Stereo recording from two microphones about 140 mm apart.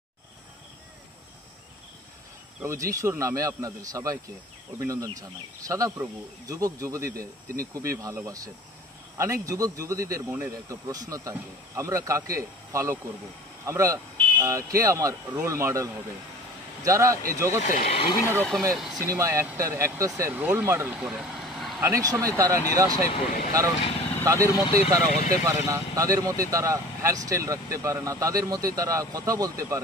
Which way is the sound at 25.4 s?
20° right (ahead or behind).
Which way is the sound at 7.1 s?
90° right.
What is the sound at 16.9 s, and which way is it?
Speech, 20° right (ahead or behind).